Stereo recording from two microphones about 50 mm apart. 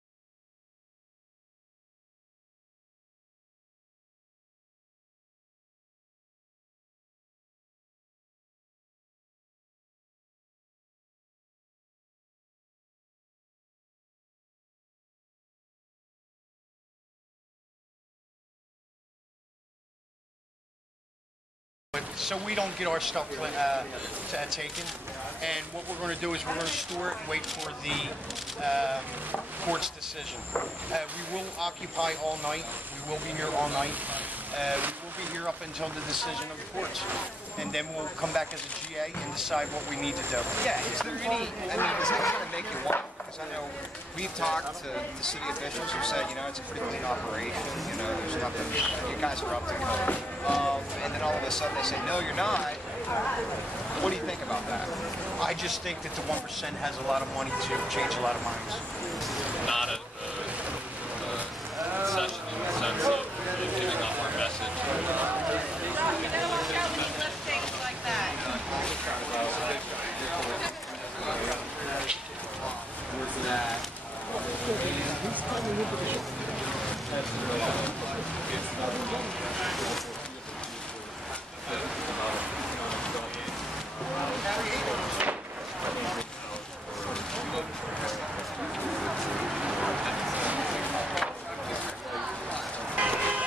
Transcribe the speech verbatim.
So we don't get our stuff uh, t taken, and what we're going to do is we're going to store it and wait for the um, court's decision. Uh, we will occupy all night. We will be here all night. Uh, we will be here up until the decision of the courts, and then we'll come back as a G A and decide what we need to do. Yeah, is there any, I mean, is that going to make you want? Because I know we've talked to the city officials who said, you know, it's a pretty clean operation, you know, there's nothing, you guys are up to go. Um, and then all of a sudden they say, no, you're not. What do you think about that? I just think that the one percent has a lot of money to change a lot of minds. Not a concession in the sense of giving up our message. Things like that.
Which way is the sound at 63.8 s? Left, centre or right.
Centre.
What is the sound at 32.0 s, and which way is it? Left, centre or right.
Speech, centre.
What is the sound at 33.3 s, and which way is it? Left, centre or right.
Speech, right.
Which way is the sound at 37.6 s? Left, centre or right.
Centre.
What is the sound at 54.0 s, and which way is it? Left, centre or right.
Speech, centre.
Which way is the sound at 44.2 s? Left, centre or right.
Centre.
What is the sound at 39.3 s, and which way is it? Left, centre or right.
Speech, centre.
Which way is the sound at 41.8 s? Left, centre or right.
Left.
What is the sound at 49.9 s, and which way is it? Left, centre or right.
Speech, left.